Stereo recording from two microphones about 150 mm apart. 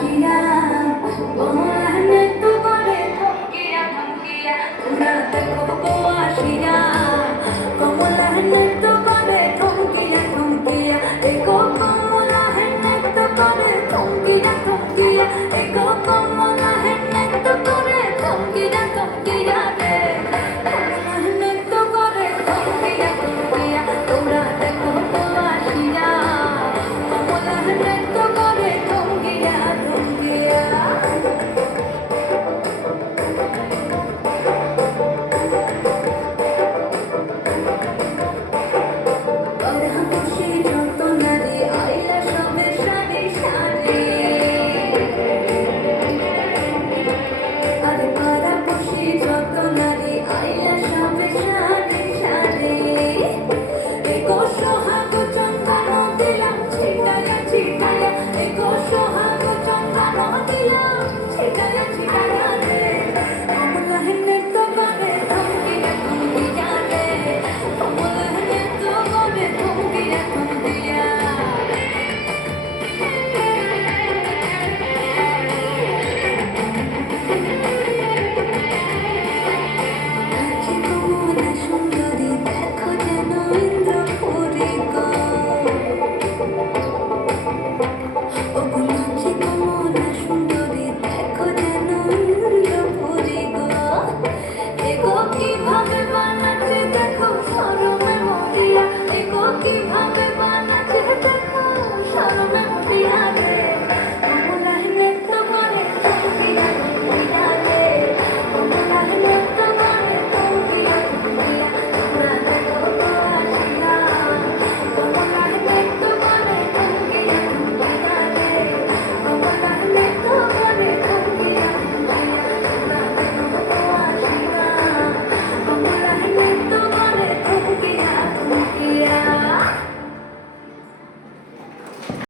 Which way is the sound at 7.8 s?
15° left (ahead or behind).